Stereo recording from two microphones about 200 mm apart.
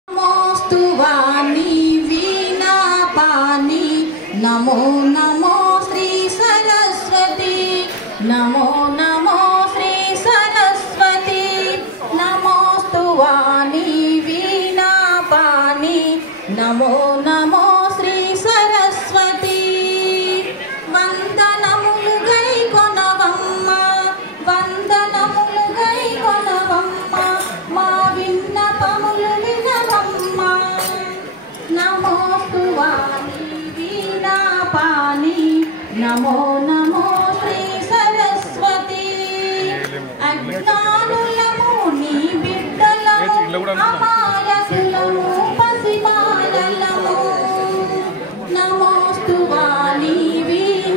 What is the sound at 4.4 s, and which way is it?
Music, 45° left (ahead or behind).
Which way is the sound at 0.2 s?
55° left (ahead or behind).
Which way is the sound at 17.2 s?
60° left (ahead or behind).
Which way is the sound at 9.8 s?
60° left (ahead or behind).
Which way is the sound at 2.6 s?
55° left (ahead or behind).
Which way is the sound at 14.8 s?
50° left (ahead or behind).